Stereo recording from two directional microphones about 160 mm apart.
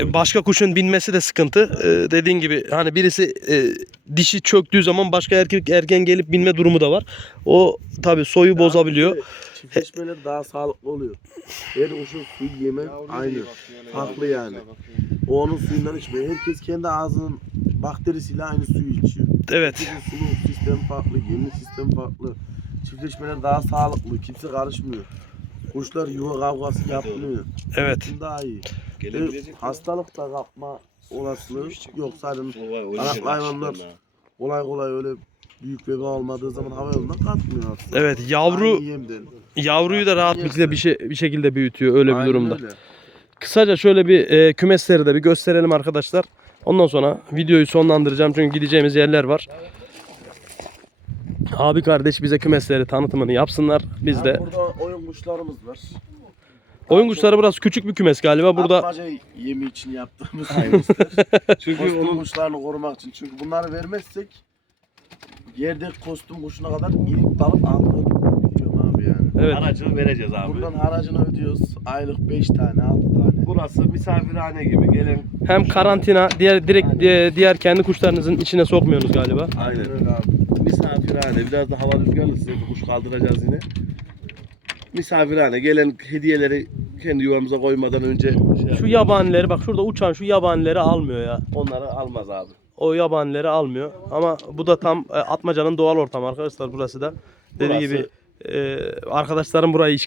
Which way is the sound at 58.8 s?
40° right (ahead or behind).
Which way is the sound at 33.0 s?
20° right (ahead or behind).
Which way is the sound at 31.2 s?
25° right (ahead or behind).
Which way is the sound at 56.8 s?
10° right (ahead or behind).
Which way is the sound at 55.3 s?
25° right (ahead or behind).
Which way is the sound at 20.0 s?
25° right (ahead or behind).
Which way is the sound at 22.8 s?
15° right (ahead or behind).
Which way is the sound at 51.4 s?
30° right (ahead or behind).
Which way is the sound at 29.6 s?
15° right (ahead or behind).